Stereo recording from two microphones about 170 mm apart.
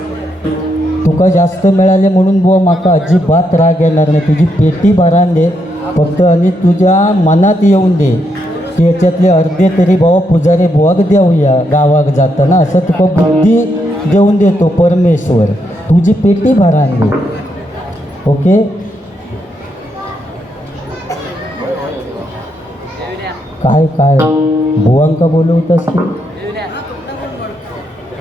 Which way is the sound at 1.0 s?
45° left (ahead or behind).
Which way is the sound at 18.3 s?
40° left (ahead or behind).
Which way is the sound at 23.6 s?
45° left (ahead or behind).